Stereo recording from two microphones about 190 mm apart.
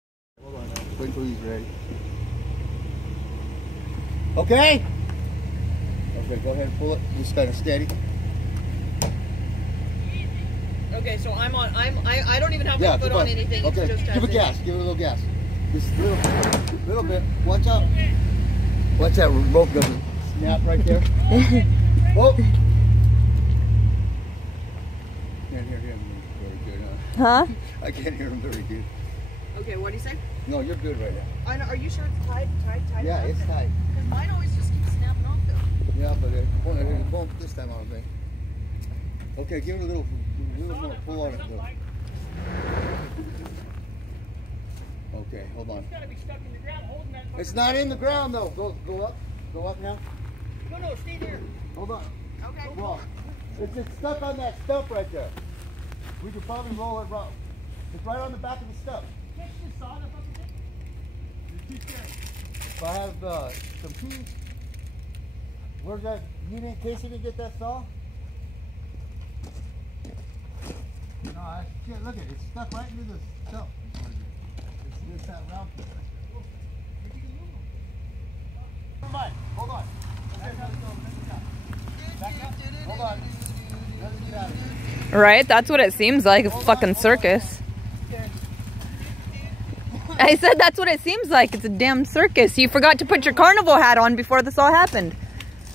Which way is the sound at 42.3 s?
55° left (ahead or behind).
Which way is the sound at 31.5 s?
55° left (ahead or behind).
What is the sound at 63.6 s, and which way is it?
Speech, 55° right (ahead or behind).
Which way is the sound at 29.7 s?
50° left (ahead or behind).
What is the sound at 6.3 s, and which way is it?
Speech, 40° left (ahead or behind).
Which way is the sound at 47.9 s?
55° left (ahead or behind).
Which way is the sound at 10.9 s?
50° left (ahead or behind).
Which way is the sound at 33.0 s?
40° left (ahead or behind).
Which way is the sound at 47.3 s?
50° left (ahead or behind).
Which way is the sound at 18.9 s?
15° left (ahead or behind).